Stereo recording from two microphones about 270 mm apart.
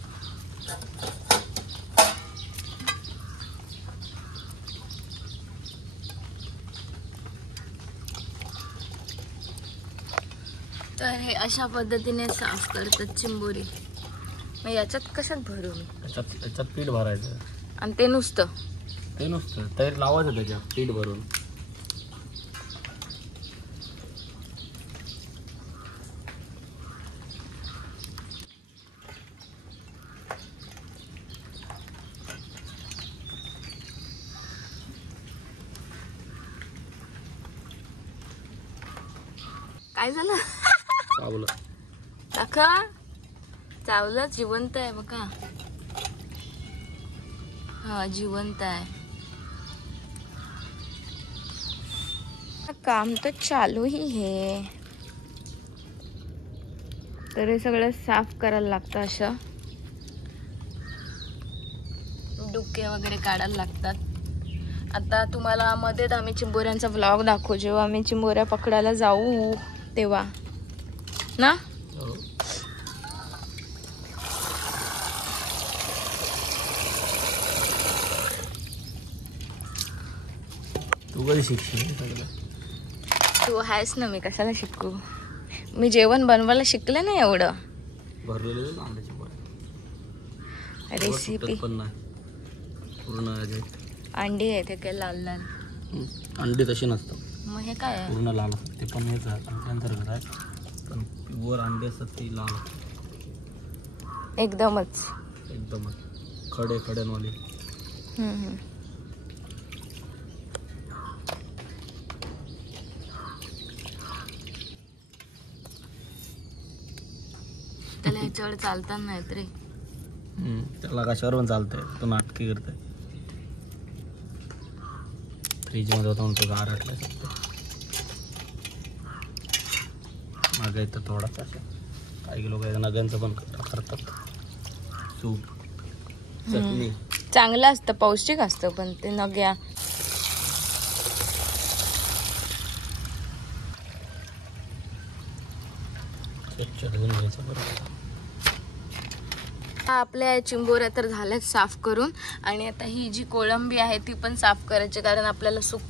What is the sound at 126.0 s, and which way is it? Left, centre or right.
Speech, centre.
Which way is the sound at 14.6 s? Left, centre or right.
Centre.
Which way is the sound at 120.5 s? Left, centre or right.
Centre.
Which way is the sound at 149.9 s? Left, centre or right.
Centre.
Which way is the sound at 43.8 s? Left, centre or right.
Centre.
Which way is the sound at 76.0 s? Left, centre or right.
Centre.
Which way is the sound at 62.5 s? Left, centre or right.
Centre.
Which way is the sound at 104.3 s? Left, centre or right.
Centre.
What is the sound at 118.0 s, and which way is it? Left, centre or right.
A woman's voice, centre.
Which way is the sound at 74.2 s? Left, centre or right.
Centre.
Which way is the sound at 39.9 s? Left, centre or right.
Centre.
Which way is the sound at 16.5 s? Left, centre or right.
Centre.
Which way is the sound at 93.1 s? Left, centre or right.
Centre.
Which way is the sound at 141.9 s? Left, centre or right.
Centre.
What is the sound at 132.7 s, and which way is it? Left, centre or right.
Speech, centre.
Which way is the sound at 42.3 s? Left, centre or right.
Centre.